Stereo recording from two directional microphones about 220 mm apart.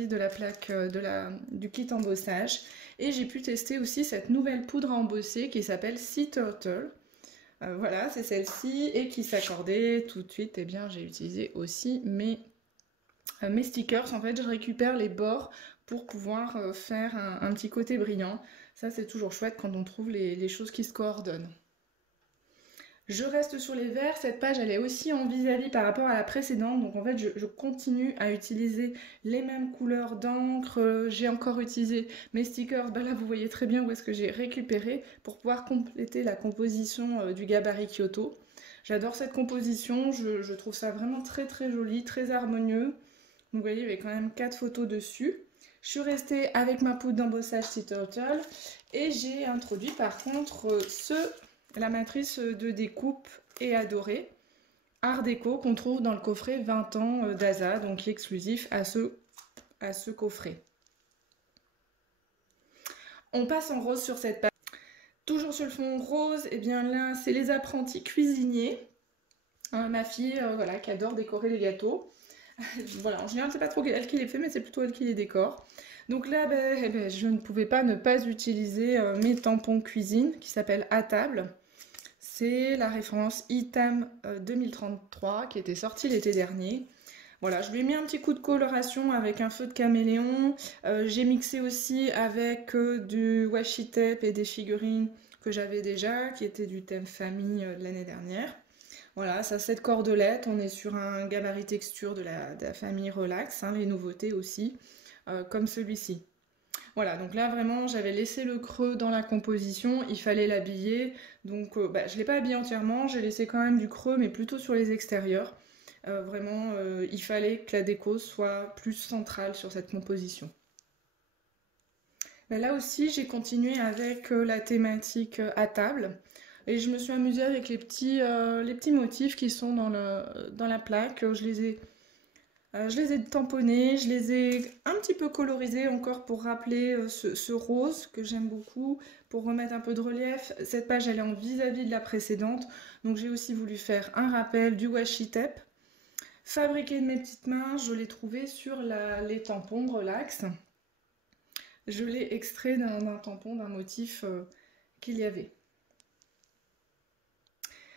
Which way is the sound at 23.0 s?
50° right (ahead or behind).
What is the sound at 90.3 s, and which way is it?
Speech, 50° right (ahead or behind).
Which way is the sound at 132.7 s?
50° right (ahead or behind).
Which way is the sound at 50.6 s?
55° right (ahead or behind).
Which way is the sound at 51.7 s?
45° right (ahead or behind).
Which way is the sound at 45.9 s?
55° right (ahead or behind).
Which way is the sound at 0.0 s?
50° right (ahead or behind).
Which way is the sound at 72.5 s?
50° right (ahead or behind).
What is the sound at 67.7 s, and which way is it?
Speech, 45° right (ahead or behind).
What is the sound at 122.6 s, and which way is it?
Speech, 50° right (ahead or behind).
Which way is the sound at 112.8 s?
45° right (ahead or behind).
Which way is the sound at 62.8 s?
45° right (ahead or behind).